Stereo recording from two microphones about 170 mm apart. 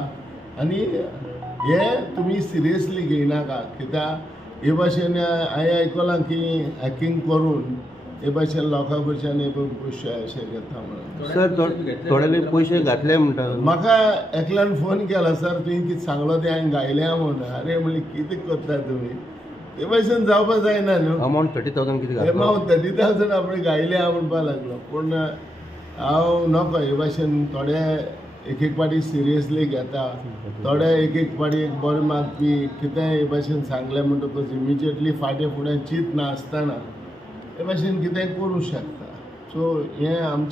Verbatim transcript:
आनी हे तुमी सिरियसली घेयनाका कित्याक हे भाशेन हांवें आयकलां की हॅकिंग करून हे भाशेन लोकां कडच्यान हे पयशे अशें घेता म्हणून. सर थोडे पयशे घातले म्हणटा. म्हाका एकल्यान फोन केला सर तुवें कितें सांगलो तें हांवें घायल्या म्हणून. अरे म्हणलें कितें करता तुमी हे भाशेन जावपा जायना न्हू. अमावंट थर्टी थावजंड कितें अमावंट थर्टी थावजंड आपण घायल्या म्हणपा लागलो. पूण हांव नको हे भाशेन थोडे एक एक पाटी सिरियसली घेता. थोडे एक एक पाटी एक बरें मागपी कितेंय हे भाशेन सांगलें म्हणटकच इमिजिएटली फाटीं फुडें चिंत नासतना हे भाशेन कितेंय करूं शकता. सो हें आमचें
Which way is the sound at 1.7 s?
Centre (ahead or behind).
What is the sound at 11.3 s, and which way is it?
A man's voice, 15° left (ahead or behind).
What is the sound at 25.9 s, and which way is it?
A man's voice, centre (ahead or behind).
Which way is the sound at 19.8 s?
5° left (ahead or behind).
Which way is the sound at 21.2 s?
20° left (ahead or behind).